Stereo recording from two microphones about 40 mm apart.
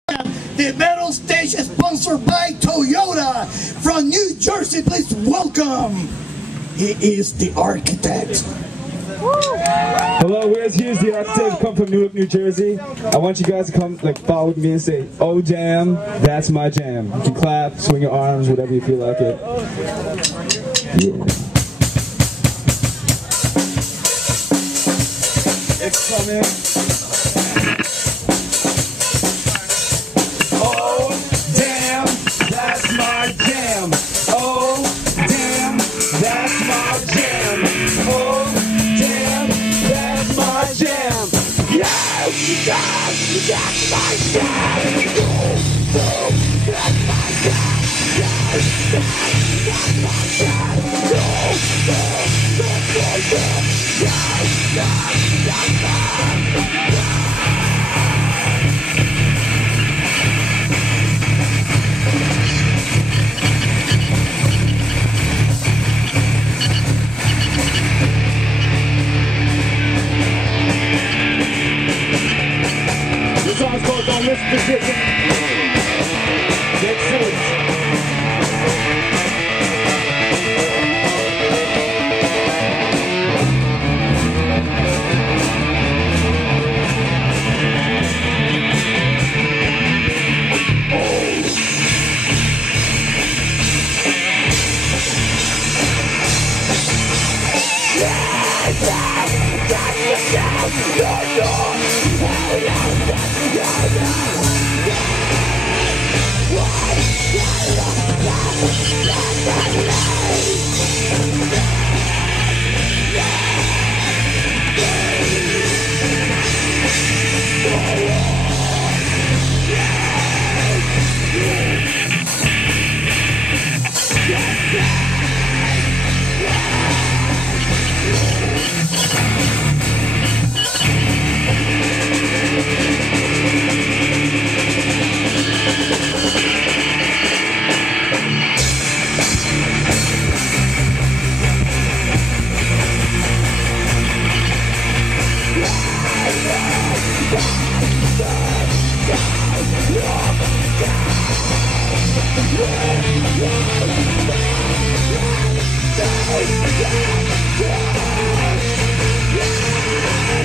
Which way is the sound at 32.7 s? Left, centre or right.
Centre.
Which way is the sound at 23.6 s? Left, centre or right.
Centre.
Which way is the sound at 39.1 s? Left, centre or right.
Right.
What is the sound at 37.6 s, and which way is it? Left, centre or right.
Music, right.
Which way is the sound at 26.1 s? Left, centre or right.
Centre.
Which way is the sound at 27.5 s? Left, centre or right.
Centre.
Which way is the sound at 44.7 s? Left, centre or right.
Centre.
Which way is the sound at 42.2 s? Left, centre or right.
Centre.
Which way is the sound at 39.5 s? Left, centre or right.
Right.